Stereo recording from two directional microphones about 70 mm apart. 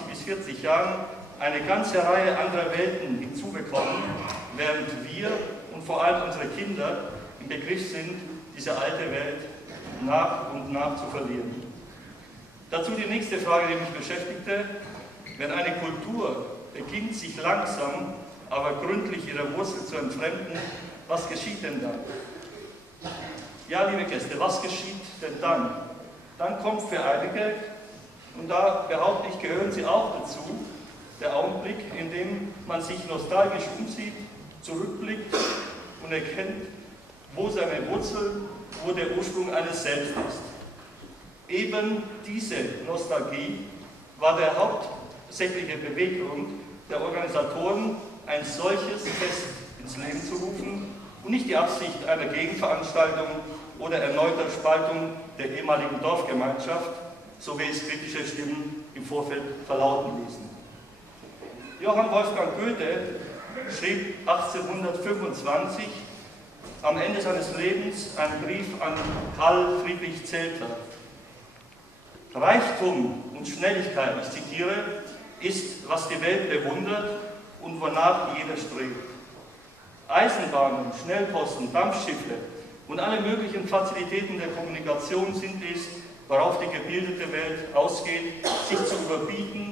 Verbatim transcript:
bis vierzig Jahren eine ganze Reihe anderer Welten hinzubekommen, während wir und vor allem unsere Kinder im Begriff sind, diese alte Welt nach und nach zu verlieren. Dazu die nächste Frage, die mich beschäftigte: Wenn eine Kultur beginnt, sich langsam, aber gründlich ihrer Wurzel zu entfremden, was geschieht denn dann? Ja, liebe Gäste, was geschieht denn dann? Dann kommt für einige, und da behaupte ich, gehören sie auch dazu, der Augenblick, in dem man sich nostalgisch umsieht, zurückblickt und erkennt, wo seine Wurzel, wo der Ursprung eines Selbst ist. Eben diese Nostalgie war der hauptsächliche Beweggrund der Organisatoren, ein solches Fest ins Leben zu rufen und nicht die Absicht einer Gegenveranstaltung oder erneuter Spaltung der ehemaligen Dorfgemeinschaft, so wie es kritische Stimmen im Vorfeld verlauten ließen. Johann Wolfgang Goethe schrieb achtzehnhundertfünfundzwanzig am Ende seines Lebens einen Brief an Karl Friedrich Zelter. Reichtum und Schnelligkeit, ich zitiere, ist, was die Welt bewundert und wonach jeder strebt. Eisenbahnen, Schnellposten, Dampfschiffe und alle möglichen Fazilitäten der Kommunikation sind es, worauf die gebildete Welt ausgeht, sich zu überbieten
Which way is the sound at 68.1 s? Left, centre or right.
Centre.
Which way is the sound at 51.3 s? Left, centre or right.
Centre.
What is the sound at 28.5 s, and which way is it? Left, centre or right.
A man's voice, centre.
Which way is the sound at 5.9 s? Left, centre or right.
Centre.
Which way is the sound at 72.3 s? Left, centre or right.
Centre.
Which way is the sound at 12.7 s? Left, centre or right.
Centre.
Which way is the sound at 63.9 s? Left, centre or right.
Centre.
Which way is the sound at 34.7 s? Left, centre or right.
Centre.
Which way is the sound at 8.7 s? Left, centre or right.
Centre.